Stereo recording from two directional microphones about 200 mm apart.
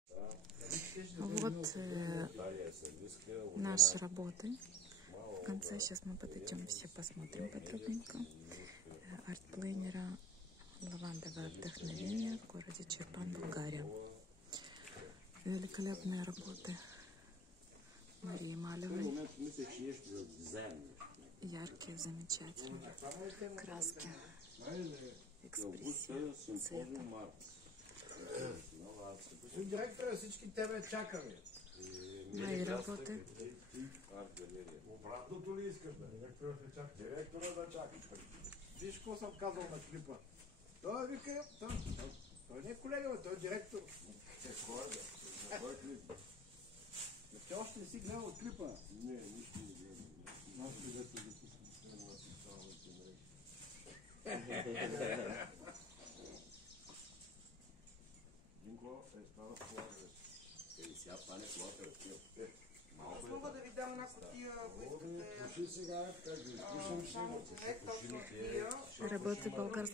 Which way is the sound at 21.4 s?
20° right (ahead or behind).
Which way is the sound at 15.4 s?
20° right (ahead or behind).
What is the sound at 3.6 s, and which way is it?
Speech, 20° right (ahead or behind).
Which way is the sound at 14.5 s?
20° right (ahead or behind).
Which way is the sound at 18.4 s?
15° right (ahead or behind).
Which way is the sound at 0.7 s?
15° right (ahead or behind).